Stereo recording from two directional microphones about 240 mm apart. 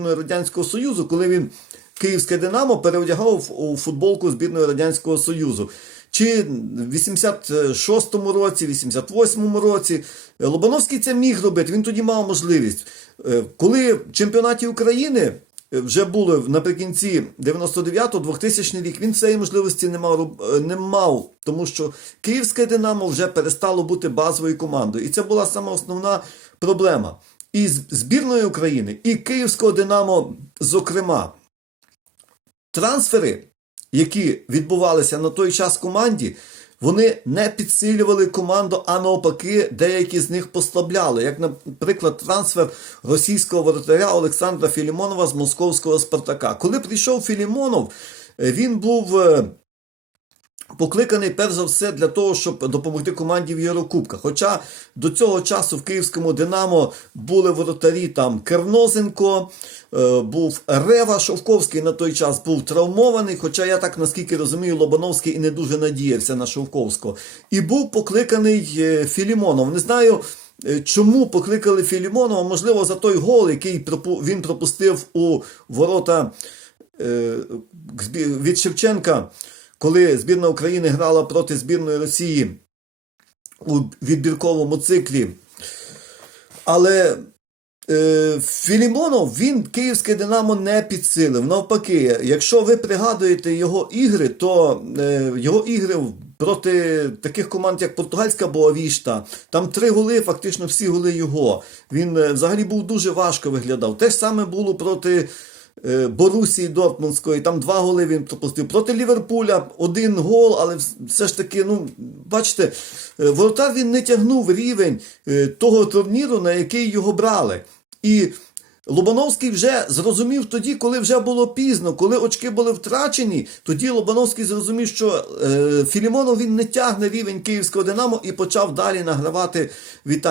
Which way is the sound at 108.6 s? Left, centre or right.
Centre.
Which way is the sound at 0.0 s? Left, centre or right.
Centre.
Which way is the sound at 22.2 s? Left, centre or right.
Centre.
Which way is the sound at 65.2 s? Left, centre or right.
Centre.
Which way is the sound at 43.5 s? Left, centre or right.
Centre.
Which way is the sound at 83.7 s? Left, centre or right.
Centre.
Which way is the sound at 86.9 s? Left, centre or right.
Centre.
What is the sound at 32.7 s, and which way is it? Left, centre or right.
Speech, centre.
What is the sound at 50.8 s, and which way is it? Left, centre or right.
Speech, centre.